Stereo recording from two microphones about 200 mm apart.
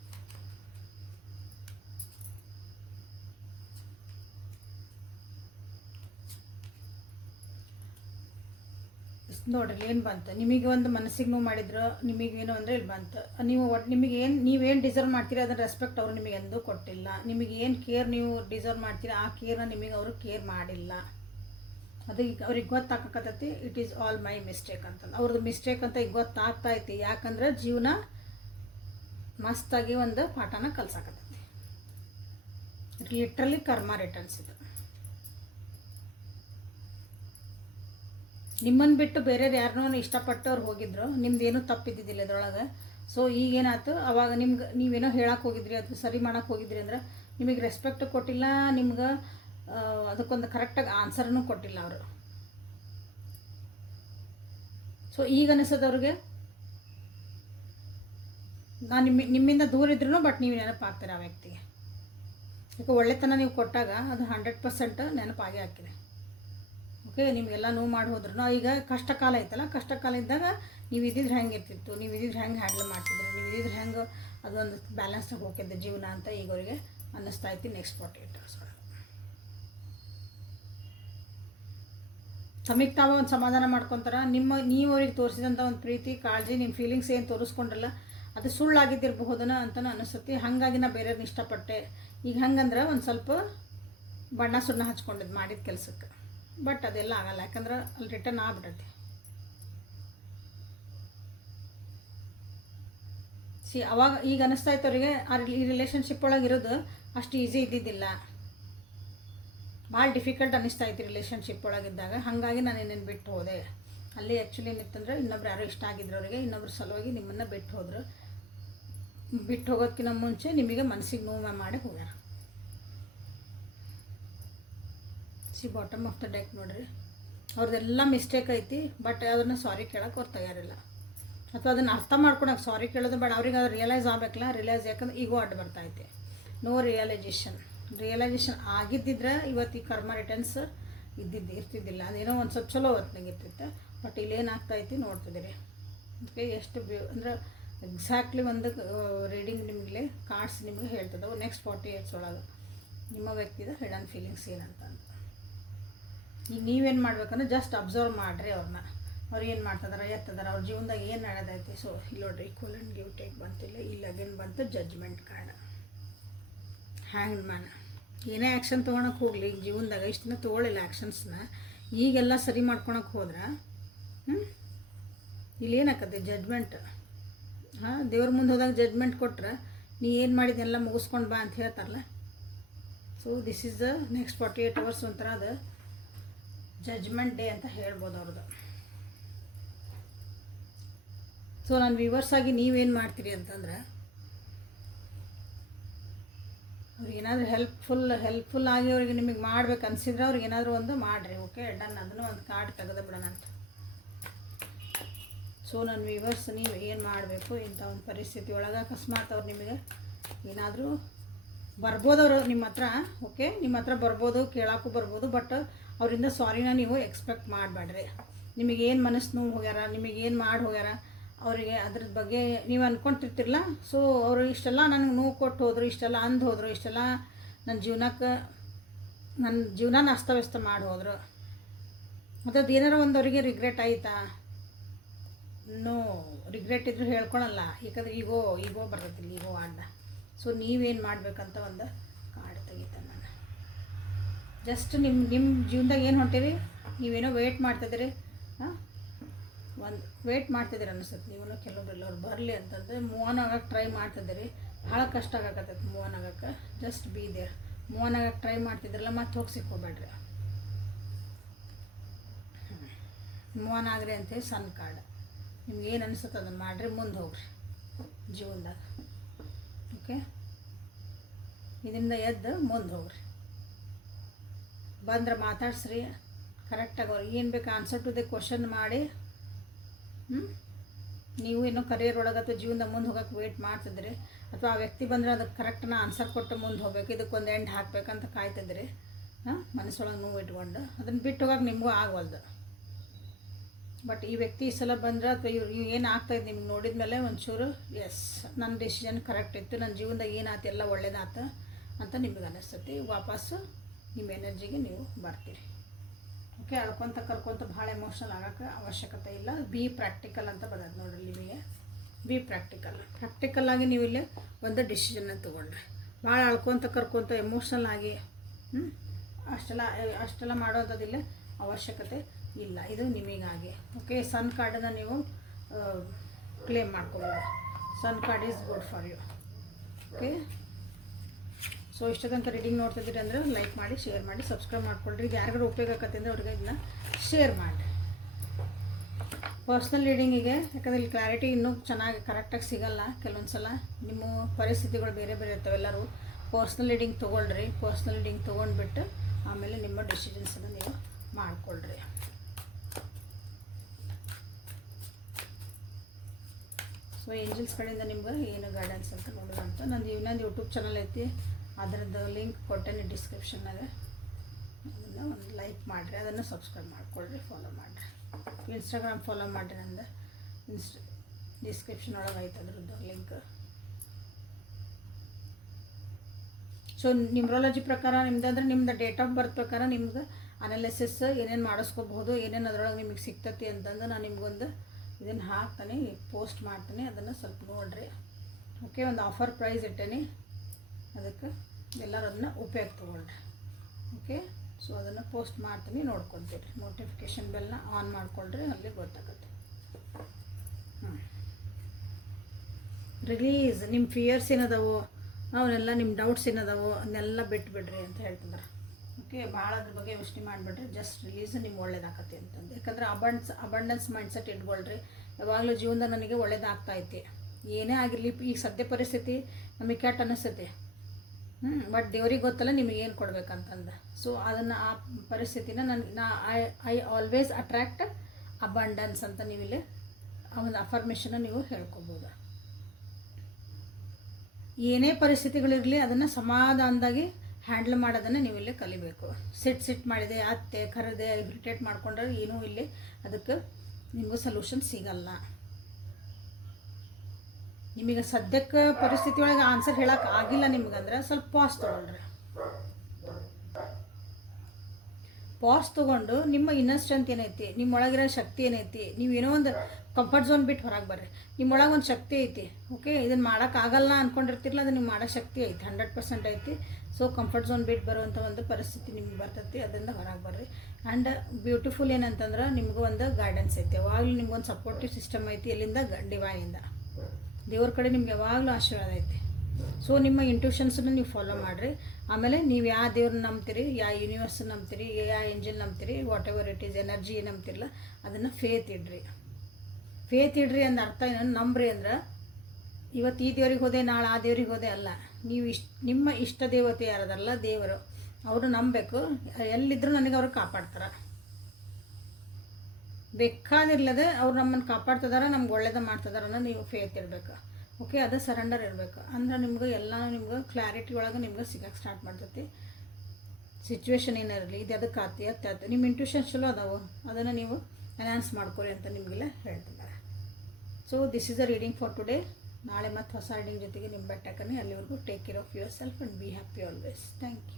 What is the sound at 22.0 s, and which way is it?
A woman's voice, 55° left (ahead or behind).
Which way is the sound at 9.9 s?
55° left (ahead or behind).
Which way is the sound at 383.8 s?
55° left (ahead or behind).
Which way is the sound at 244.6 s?
55° left (ahead or behind).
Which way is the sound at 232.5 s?
60° left (ahead or behind).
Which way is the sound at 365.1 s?
55° left (ahead or behind).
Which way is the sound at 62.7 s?
55° left (ahead or behind).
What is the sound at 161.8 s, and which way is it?
A woman's voice, 60° left (ahead or behind).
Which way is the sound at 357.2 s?
55° left (ahead or behind).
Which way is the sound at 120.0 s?
55° left (ahead or behind).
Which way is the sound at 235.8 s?
55° left (ahead or behind).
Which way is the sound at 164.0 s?
60° left (ahead or behind).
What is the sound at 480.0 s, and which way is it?
A woman's voice, 55° left (ahead or behind).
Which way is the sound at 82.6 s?
55° left (ahead or behind).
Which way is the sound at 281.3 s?
55° left (ahead or behind).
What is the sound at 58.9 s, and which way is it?
Speech, 55° left (ahead or behind).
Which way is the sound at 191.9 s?
55° left (ahead or behind).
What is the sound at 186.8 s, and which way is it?
Speech, 60° left (ahead or behind).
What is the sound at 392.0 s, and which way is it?
Speech, 60° left (ahead or behind).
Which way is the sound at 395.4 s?
55° left (ahead or behind).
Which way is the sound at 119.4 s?
60° left (ahead or behind).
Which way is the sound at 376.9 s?
55° left (ahead or behind).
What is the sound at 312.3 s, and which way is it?
Speech, 60° left (ahead or behind).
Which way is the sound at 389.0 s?
55° left (ahead or behind).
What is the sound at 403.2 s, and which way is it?
Speech, 60° left (ahead or behind).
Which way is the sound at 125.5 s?
60° left (ahead or behind).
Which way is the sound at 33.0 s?
55° left (ahead or behind).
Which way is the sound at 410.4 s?
55° left (ahead or behind).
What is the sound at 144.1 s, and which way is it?
A woman's voice, 60° left (ahead or behind).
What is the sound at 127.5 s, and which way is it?
A woman's voice, 60° left (ahead or behind).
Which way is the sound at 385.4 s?
60° left (ahead or behind).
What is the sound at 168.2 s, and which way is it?
Speech, 60° left (ahead or behind).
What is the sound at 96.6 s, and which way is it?
A woman's voice, 60° left (ahead or behind).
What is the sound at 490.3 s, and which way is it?
A woman's voice, 60° left (ahead or behind).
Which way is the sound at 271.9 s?
60° left (ahead or behind).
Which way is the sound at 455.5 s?
55° left (ahead or behind).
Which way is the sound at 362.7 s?
60° left (ahead or behind).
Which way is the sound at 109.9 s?
60° left (ahead or behind).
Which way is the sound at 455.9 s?
55° left (ahead or behind).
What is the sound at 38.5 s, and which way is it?
Speech, 55° left (ahead or behind).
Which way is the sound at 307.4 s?
55° left (ahead or behind).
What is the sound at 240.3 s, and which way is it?
A woman's voice, 55° left (ahead or behind).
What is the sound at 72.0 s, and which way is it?
Wind chime, 60° left (ahead or behind).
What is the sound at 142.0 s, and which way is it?
A woman's voice, 55° left (ahead or behind).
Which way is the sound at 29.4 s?
55° left (ahead or behind).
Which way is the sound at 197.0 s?
55° left (ahead or behind).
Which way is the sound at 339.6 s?
60° left (ahead or behind).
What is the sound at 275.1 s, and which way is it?
A woman's voice, 55° left (ahead or behind).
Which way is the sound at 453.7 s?
Centre (ahead or behind).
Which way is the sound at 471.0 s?
60° left (ahead or behind).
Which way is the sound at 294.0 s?
55° left (ahead or behind).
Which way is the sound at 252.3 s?
55° left (ahead or behind).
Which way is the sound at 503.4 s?
60° left (ahead or behind).